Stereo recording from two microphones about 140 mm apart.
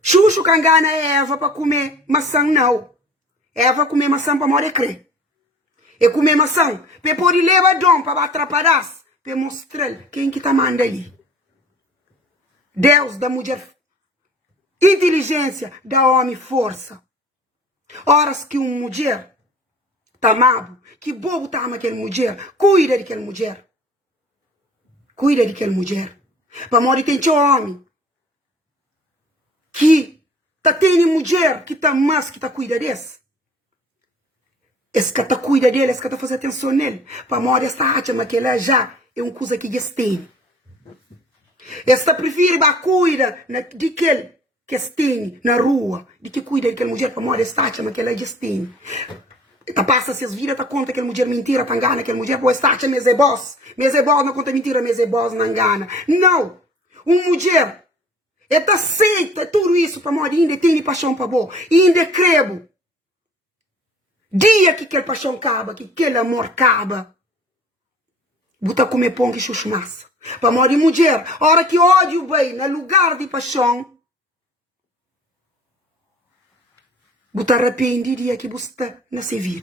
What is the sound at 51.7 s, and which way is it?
Speech, 60° right (ahead or behind).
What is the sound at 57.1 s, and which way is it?
Speech, 60° right (ahead or behind).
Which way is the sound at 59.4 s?
50° right (ahead or behind).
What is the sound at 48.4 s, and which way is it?
A woman's voice, 60° right (ahead or behind).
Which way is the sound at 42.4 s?
55° right (ahead or behind).